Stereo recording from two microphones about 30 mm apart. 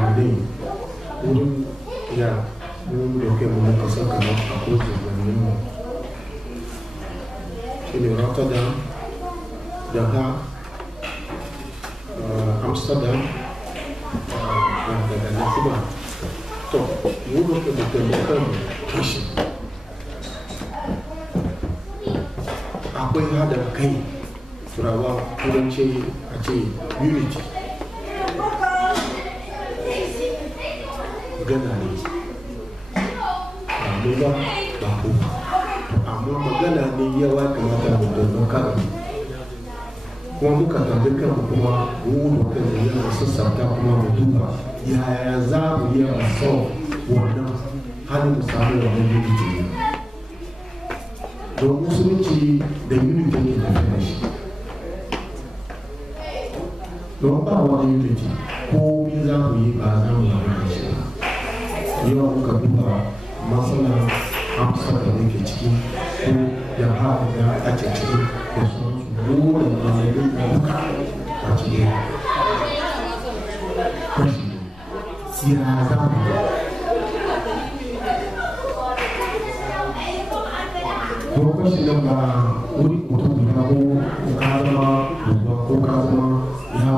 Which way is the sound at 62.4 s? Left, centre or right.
Centre.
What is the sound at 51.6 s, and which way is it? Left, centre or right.
Speech, centre.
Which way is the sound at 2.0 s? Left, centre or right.
Centre.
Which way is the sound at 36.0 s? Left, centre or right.
Centre.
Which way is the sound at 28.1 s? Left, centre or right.
Centre.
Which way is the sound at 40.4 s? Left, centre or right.
Centre.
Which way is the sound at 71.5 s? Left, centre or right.
Centre.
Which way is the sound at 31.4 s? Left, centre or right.
Centre.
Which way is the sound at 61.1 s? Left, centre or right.
Centre.